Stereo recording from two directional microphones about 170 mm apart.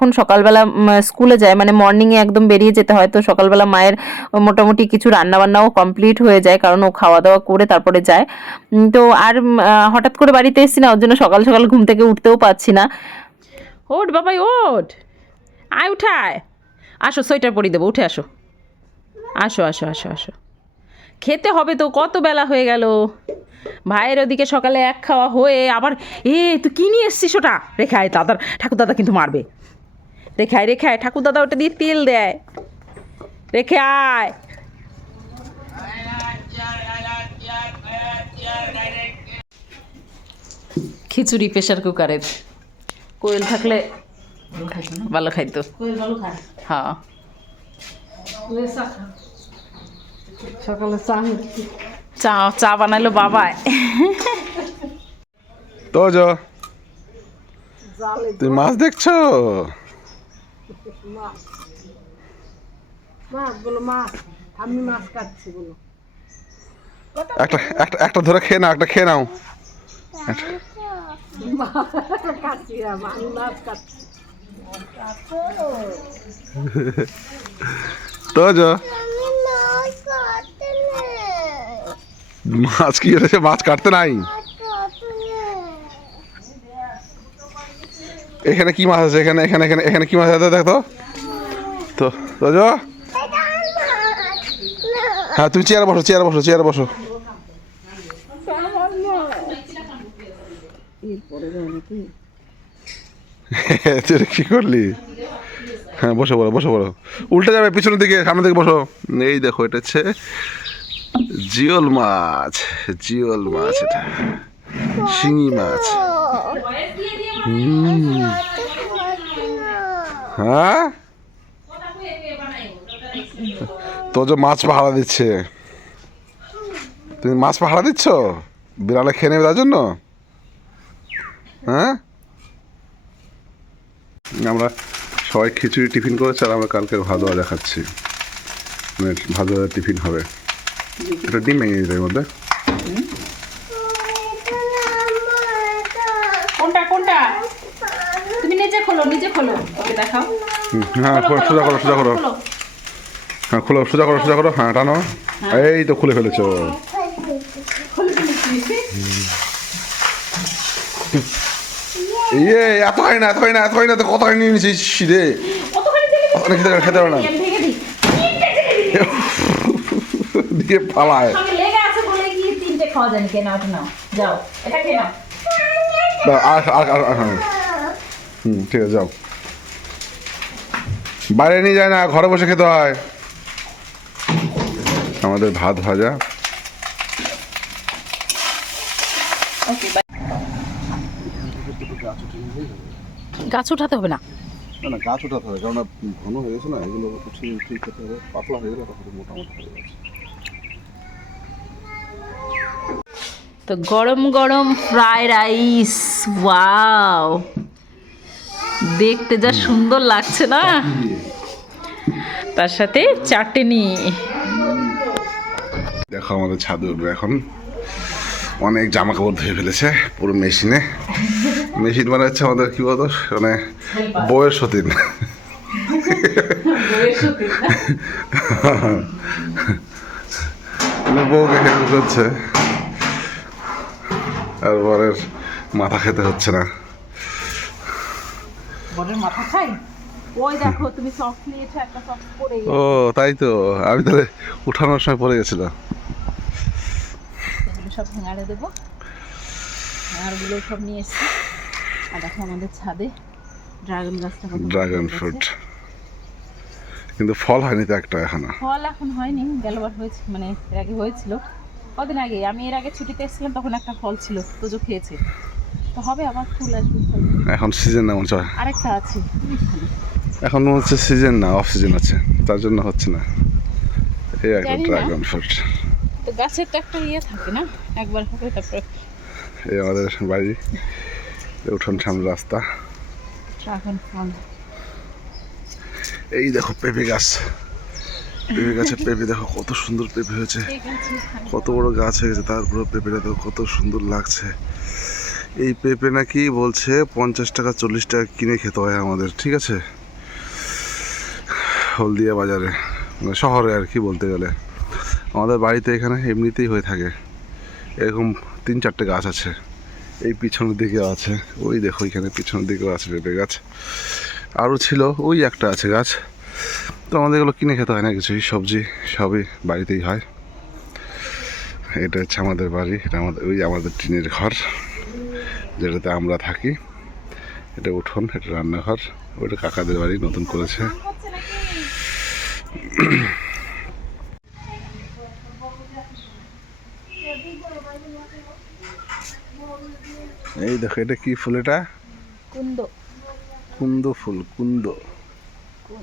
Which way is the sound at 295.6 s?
10° left (ahead or behind).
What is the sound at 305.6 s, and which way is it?
Speech, centre (ahead or behind).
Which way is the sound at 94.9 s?
20° right (ahead or behind).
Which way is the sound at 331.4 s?
5° right (ahead or behind).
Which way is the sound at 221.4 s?
5° right (ahead or behind).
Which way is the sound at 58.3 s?
5° left (ahead or behind).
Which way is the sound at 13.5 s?
5° right (ahead or behind).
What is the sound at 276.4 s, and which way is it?
Speech, 60° right (ahead or behind).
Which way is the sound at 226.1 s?
10° right (ahead or behind).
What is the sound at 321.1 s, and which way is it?
Neigh, 15° right (ahead or behind).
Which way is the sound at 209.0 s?
10° left (ahead or behind).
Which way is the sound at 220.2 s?
20° right (ahead or behind).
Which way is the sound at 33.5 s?
5° left (ahead or behind).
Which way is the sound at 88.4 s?
10° right (ahead or behind).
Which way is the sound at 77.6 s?
20° left (ahead or behind).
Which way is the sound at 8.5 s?
5° right (ahead or behind).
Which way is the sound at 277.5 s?
50° right (ahead or behind).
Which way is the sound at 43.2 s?
Centre (ahead or behind).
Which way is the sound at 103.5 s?
10° right (ahead or behind).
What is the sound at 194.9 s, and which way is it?
Speech, 35° right (ahead or behind).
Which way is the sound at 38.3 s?
40° left (ahead or behind).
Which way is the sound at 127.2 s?
15° right (ahead or behind).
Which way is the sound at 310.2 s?
10° right (ahead or behind).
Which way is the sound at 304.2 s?
5° left (ahead or behind).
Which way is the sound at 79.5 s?
35° right (ahead or behind).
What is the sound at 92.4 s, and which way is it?
A man's voice, 10° right (ahead or behind).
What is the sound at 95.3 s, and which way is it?
A man's voice, 15° right (ahead or behind).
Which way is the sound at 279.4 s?
Centre (ahead or behind).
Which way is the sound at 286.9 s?
Centre (ahead or behind).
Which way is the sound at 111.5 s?
Centre (ahead or behind).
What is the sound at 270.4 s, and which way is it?
Speech, 5° left (ahead or behind).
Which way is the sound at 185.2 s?
5° left (ahead or behind).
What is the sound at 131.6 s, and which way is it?
Speech, 15° right (ahead or behind).